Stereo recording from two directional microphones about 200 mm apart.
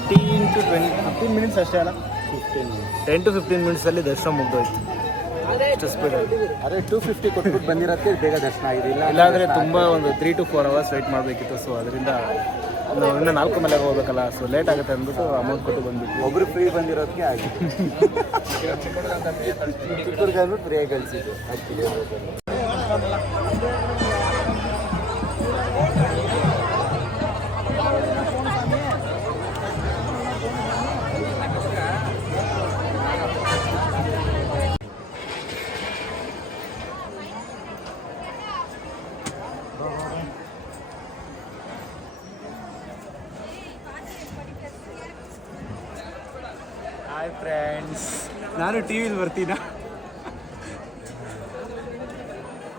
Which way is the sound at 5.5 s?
40° right (ahead or behind).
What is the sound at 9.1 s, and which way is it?
A man's voice, 5° right (ahead or behind).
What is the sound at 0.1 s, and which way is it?
A man's voice, 10° right (ahead or behind).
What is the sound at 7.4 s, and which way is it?
Speech, 20° right (ahead or behind).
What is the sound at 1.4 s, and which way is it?
Speech, 20° right (ahead or behind).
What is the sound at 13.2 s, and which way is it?
A man's voice, 10° right (ahead or behind).